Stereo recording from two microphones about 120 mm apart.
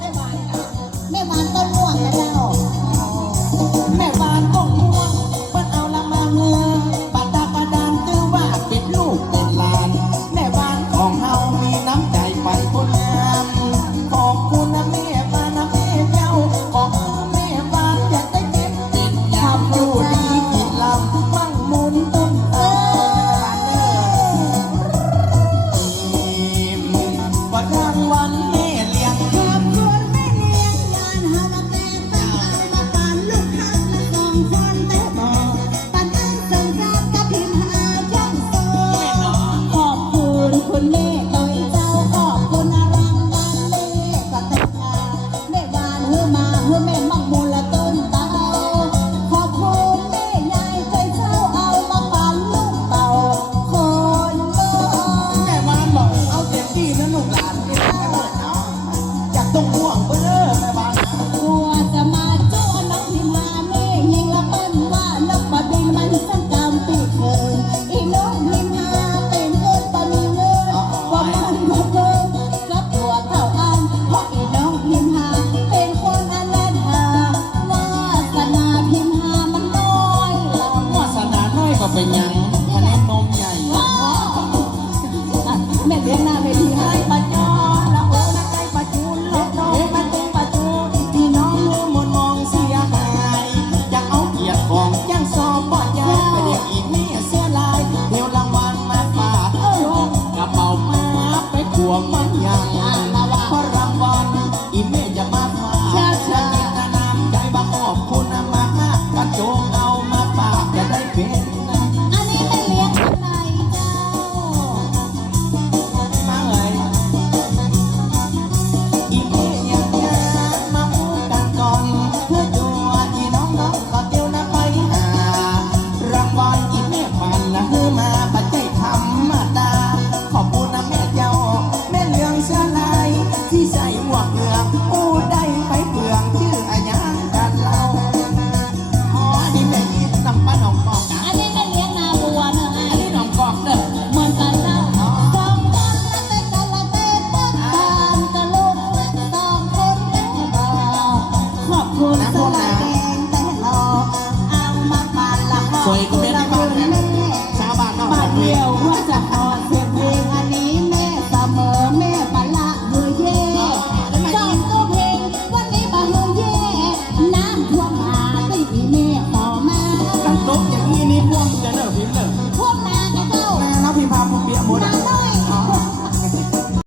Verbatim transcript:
แม่หวานต้นม่วงนะเจ้าแม่หวานต้นม่วงเปิ้นเอาละมาเมือปะตาปะดานตื้อว่าเป็นลูกเป็นหลานแม่หวานของเฮามีน้ำใจไปคนงามขอบคุณนะแม่หวานนะแม่เจ้าของแม่หวานอยากได้เก็บเป็นยามอยู่ดีกินลำมั่งมุนตุ้นเออวันทั้งวันแม่เลี้ยงขอบคุณแม่เลี้ยงงานเฮามาแต่ตั้งมาปานลูกฮักและสองคนแต่บอกปานนั้นสงสารกับพิมหาช่องโซขอบคุณคุณแม่โดยเจ้าขอบคุณอารามบ้านเล่ก็แต่อาแม่หวานเฮือมาเฮือแม่มั่งมูลละต้นเตาขอบคุณแม่ยายเคยเช่าเอามาปานลูกเต่าคนโตแม่หวานบอกเอาเต็มที่นะลูกหลานจากตรงห่วงเบอร์แม่บ้านหัวจะมาจู้น้องพิมหาแม่ยิงละเปิ้นว่าน้องบดินมันสังกรรมปีเคินอีน้องพิมหาเป็นเอิญปามีเงินว่ามันบ่เพิ่มกับตัวเท่าอันเพราะอีน้องพิมหาเป็นคนอันแน่นหาวาสนาพิมหามันน้อยลำวาสนาน้อยก็เป็นยังมันนมใหญ่แม่เลี้ยงหน้าเวทีให้ปัญญาละโอ้นักใจปัจจุนละน้องปัจจุปัจจุพี่น้องมือมนมองเสียหายอยากเอาเกียรติของยังสอบบ่ยายไปเรียกอีเมียเสื้อลายเดี๋ยวรางวัลมาฝากโยกกระเป๋ามาไปขวมมันยังเพราะรางวัลอีเมียจะมาฝากฉันมีแต่น้ำใจบังขอบคุณนะมากกระโจงเอามาฝากจะได้เป็นอันนี้ไม่เลี้ยงข้างในเจ้ามาเลยอีเมียยังยังมาพูดกันก่อนเพื่อดูอีน้องน้องก็เดียวนะไปหารางวัลอีเมียปันนะคือมาปัจจัยธรรมดาขอบคุณนะแม่เจ้าแม่เลี้ยงเสื้อลายที่ใส่หมวกเหลืองอู้ได้ไปเปลืองชื่ออายังกันเล่าอ๋ออันนี้แม่ยินนำป้าหนองกอกอันนี้แม่เลี้ยงนาบัวเนอะอันนี้หนองกอกเนอะเหมือนกันเจ้าสองคนละเต้นกันละเต้นปักตามกะลูกสองคนแม่บอกขอบคุณสลายแดงแต่รอเอามาปานละสวยก็เป็นบ้านแม่ชาวบ้านนอกบ้านเดียวว่าจะพอเสียงเพลงอันนี้แม่เสมอแม่ปะละเฮือเย่จอมตัวเพลงวันนี้ปะเฮือเย่น้ำท่วมมาตีแม่ต่อมากันตกอย่างนี้นี่พวงจะเลิกพิมพ์เลยพวงนาแกเจ้าน้าพิมพ์พาพวงเบียร์หมดน้าน้อย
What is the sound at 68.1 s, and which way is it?
Music, 35° right (ahead or behind).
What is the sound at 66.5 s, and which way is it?
Music, 40° right (ahead or behind).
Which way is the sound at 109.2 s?
40° right (ahead or behind).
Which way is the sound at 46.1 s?
35° right (ahead or behind).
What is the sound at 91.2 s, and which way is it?
Music, 35° right (ahead or behind).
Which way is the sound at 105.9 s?
40° right (ahead or behind).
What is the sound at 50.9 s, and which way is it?
Music, 35° right (ahead or behind).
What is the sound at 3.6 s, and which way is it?
Music, 30° right (ahead or behind).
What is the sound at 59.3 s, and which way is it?
Music, 30° right (ahead or behind).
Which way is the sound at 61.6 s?
40° right (ahead or behind).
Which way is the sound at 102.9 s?
40° right (ahead or behind).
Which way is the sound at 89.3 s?
35° right (ahead or behind).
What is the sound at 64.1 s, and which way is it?
Music, 40° right (ahead or behind).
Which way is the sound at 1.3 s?
30° right (ahead or behind).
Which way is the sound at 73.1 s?
40° right (ahead or behind).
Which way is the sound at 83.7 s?
40° right (ahead or behind).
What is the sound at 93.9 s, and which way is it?
Music, 40° right (ahead or behind).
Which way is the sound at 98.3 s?
40° right (ahead or behind).